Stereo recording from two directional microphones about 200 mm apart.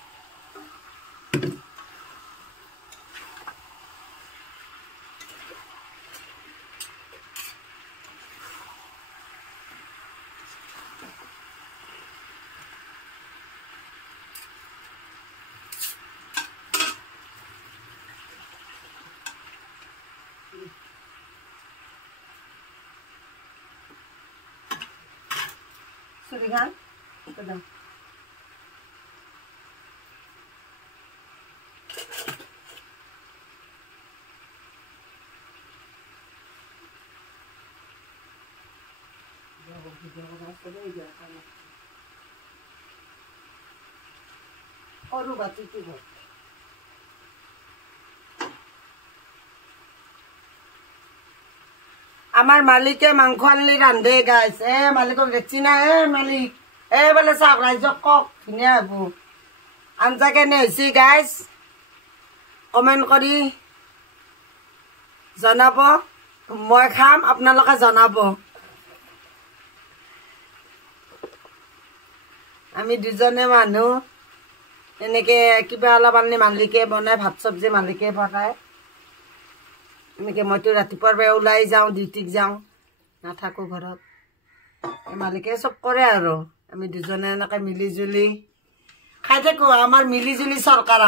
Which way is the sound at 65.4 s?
15° right (ahead or behind).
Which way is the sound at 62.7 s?
15° right (ahead or behind).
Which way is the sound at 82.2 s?
15° right (ahead or behind).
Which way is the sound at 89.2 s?
25° right (ahead or behind).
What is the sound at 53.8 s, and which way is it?
Speech, 20° right (ahead or behind).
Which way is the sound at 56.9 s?
25° right (ahead or behind).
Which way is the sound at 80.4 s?
15° right (ahead or behind).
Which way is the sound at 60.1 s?
20° right (ahead or behind).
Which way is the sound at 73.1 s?
15° right (ahead or behind).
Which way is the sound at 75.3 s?
20° right (ahead or behind).